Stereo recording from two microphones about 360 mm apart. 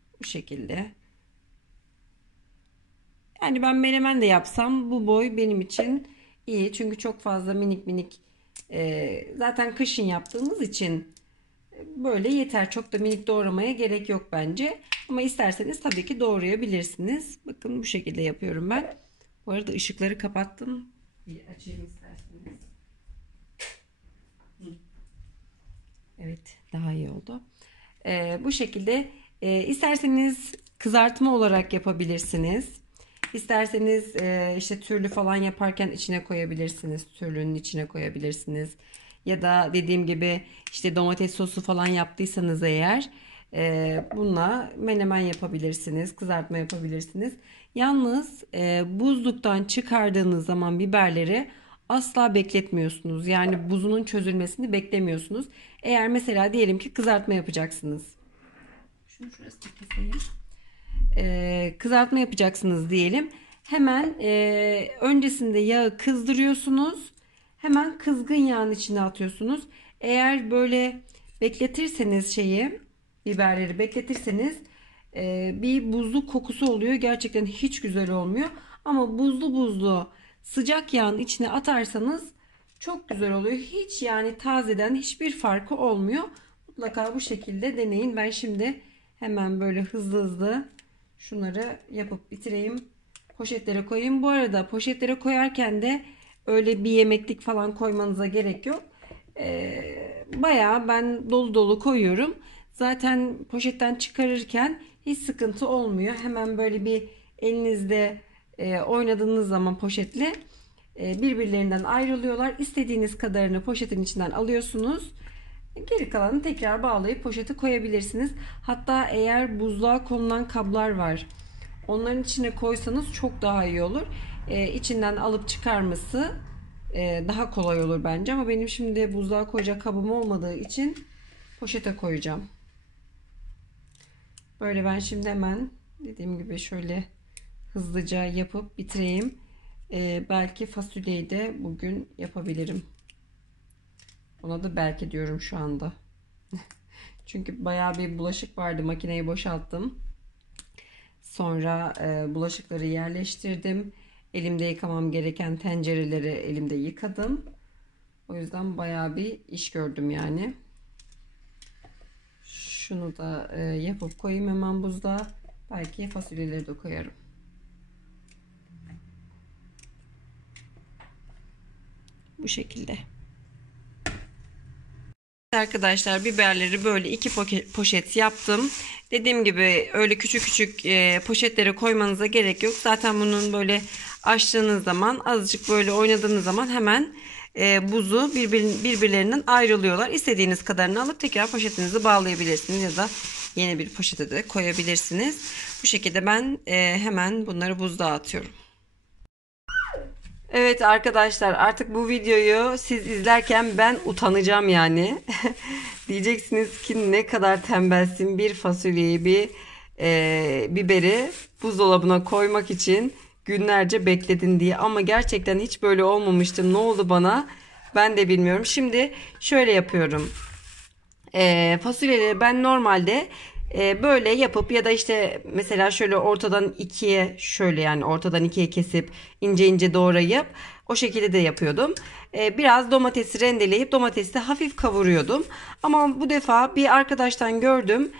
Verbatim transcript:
Bu şekilde. Yani ben menemen de yapsam bu boy benim için iyi. Çünkü çok fazla minik minik e, zaten kışın yaptığımız için böyle yeter. Çok da minik doğramaya gerek yok bence. Ama isterseniz tabii ki doğrayabilirsiniz. Bakın bu şekilde yapıyorum ben. Bu arada ışıkları kapattım. Bir açayım isterseniz. Evet, daha iyi oldu. Ee, bu şekilde e, isterseniz kızartma olarak yapabilirsiniz. İsterseniz e, işte türlü falan yaparken içine koyabilirsiniz. Türlünün içine koyabilirsiniz. Ya da dediğim gibi işte domates sosu falan yaptıysanız eğer e, bununla menemen yapabilirsiniz. Kızartma yapabilirsiniz. Yalnız e, buzluktan çıkardığınız zaman biberleri asla bekletmiyorsunuz. Yani buzunun çözülmesini beklemiyorsunuz. Eğer mesela diyelim ki kızartma yapacaksınız. Şunu şurasını keseyim. Ee, kızartma yapacaksınız diyelim. Hemen e, öncesinde yağı kızdırıyorsunuz. Hemen kızgın yağın içine atıyorsunuz. Eğer böyle bekletirseniz şeyi, biberleri bekletirseniz e, bir buzlu kokusu oluyor. Gerçekten hiç güzel olmuyor. Ama buzlu buzlu sıcak yağın içine atarsanız çok güzel oluyor. Hiç yani tazeden hiçbir farkı olmuyor. Mutlaka bu şekilde deneyin. Ben şimdi hemen böyle hızlı hızlı şunları yapıp bitireyim. Poşetlere koyayım. Bu arada poşetlere koyarken de öyle bir yemeklik falan koymanıza gerek yok. Ee, bayağı ben dolu dolu koyuyorum. Zaten poşetten çıkarırken hiç sıkıntı olmuyor. Hemen böyle bir elinizde e, oynadığınız zaman poşetle e, birbirlerinden ayrılıyorlar. İstediğiniz kadarını poşetin içinden alıyorsunuz. Geri kalanını tekrar bağlayıp poşete koyabilirsiniz. Hatta eğer buzluğa konulan kablar var, onların içine koysanız çok daha iyi olur. Ee, içinden alıp çıkarması e, daha kolay olur bence. Ama benim şimdi buzluğa koyacak kabım olmadığı için poşete koyacağım. Böyle ben şimdi hemen dediğim gibi şöyle hızlıca yapıp bitireyim. Ee, belki fasulyeyi de bugün yapabilirim. Ona da belki diyorum şu anda. Çünkü bayağı bir bulaşık vardı. Makineyi boşalttım. Sonra e, bulaşıkları yerleştirdim. Elimde yıkamam gereken tencereleri elimde yıkadım. O yüzden bayağı bir iş gördüm yani. Şunu da e, yapıp koyayım hemen buzluğa. Belki fasulyeleri de koyarım. Bu şekilde. Arkadaşlar biberleri böyle iki poşet yaptım. Dediğim gibi öyle küçük küçük poşetlere koymanıza gerek yok. Zaten bunun böyle açtığınız zaman azıcık böyle oynadığınız zaman hemen buzu birbir, birbirlerinden ayrılıyorlar. İstediğiniz kadarını alıp tekrar poşetinizi bağlayabilirsiniz ya da yeni bir poşete de koyabilirsiniz. Bu şekilde ben hemen bunları buzluğa atıyorum. Evet arkadaşlar, artık bu videoyu siz izlerken ben utanacağım yani. Diyeceksiniz ki ne kadar tembelsin, bir fasulyeyi bir e, biberi buzdolabına koymak için günlerce bekledin diye. Ama gerçekten hiç böyle olmamıştım. Ne oldu bana ben de bilmiyorum. Şimdi şöyle yapıyorum. E, fasulyeleri ben normalde e, böyle yapıp ya da işte mesela şöyle ortadan ikiye şöyle yani ortadan ikiye kesip ince ince doğrayıp o şekilde de yapıyordum. E, biraz domatesi rendeleyip domatesi de hafif kavuruyordum. Ama bu defa bir arkadaştan gördüm.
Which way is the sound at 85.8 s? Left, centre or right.
Right.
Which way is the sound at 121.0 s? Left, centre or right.
Centre.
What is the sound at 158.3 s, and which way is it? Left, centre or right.
Speech, centre.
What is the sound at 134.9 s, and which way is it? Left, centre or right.
Speech, centre.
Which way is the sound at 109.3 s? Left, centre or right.
Right.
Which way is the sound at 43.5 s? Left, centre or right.
Right.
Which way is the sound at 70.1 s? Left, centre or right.
Centre.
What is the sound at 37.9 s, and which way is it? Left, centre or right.
A woman's voice, centre.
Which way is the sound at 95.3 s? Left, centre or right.
Centre.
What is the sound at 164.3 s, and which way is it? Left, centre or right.
Speech, right.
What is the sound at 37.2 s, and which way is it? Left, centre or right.
Speech, right.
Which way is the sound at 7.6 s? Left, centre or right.
Centre.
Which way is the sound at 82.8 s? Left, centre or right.
Centre.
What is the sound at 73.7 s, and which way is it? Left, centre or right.
Speech, centre.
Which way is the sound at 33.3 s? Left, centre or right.
Centre.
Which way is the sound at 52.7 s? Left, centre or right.
Right.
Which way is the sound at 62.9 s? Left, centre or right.
Centre.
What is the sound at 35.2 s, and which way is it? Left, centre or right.
Speech, right.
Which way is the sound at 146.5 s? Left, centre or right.
Centre.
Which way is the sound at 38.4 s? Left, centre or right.
Right.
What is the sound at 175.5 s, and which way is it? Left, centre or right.
Speech, centre.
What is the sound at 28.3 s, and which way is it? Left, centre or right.
A woman's voice, centre.